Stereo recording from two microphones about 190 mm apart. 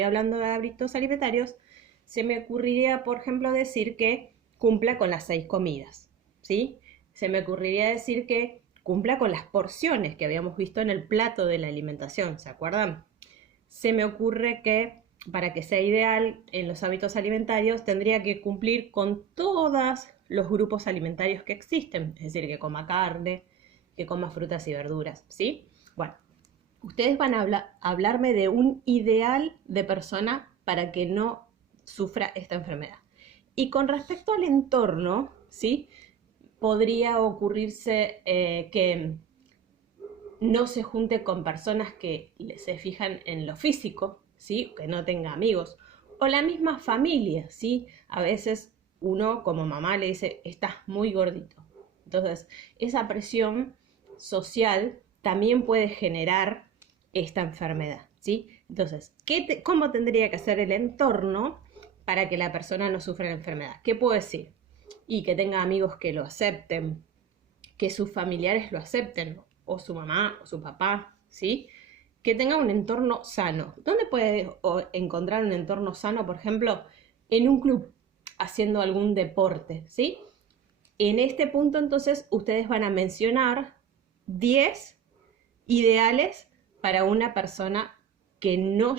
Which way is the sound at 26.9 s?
30° right (ahead or behind).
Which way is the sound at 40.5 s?
30° right (ahead or behind).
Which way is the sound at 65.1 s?
30° right (ahead or behind).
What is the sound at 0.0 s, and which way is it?
A woman's voice, 30° right (ahead or behind).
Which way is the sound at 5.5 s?
50° right (ahead or behind).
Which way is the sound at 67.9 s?
30° right (ahead or behind).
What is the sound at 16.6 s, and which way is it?
A woman's voice, 30° right (ahead or behind).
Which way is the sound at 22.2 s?
30° right (ahead or behind).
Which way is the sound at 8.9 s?
35° right (ahead or behind).